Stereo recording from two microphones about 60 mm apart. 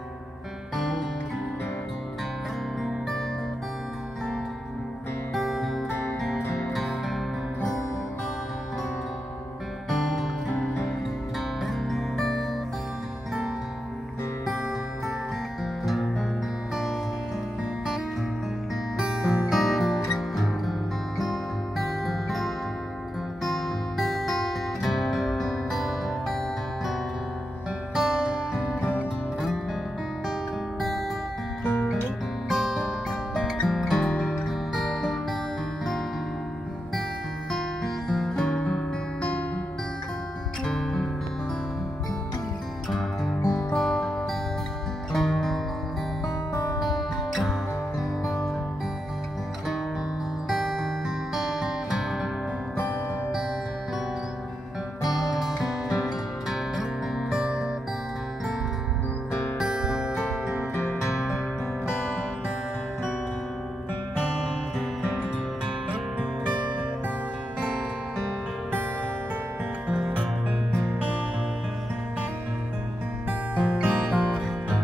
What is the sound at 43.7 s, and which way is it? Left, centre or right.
Music, centre.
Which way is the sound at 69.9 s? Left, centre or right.
Centre.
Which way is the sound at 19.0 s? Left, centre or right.
Centre.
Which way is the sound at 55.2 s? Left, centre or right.
Centre.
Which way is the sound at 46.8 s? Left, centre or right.
Centre.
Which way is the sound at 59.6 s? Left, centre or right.
Centre.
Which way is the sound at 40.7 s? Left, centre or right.
Centre.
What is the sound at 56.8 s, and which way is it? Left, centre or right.
Music, centre.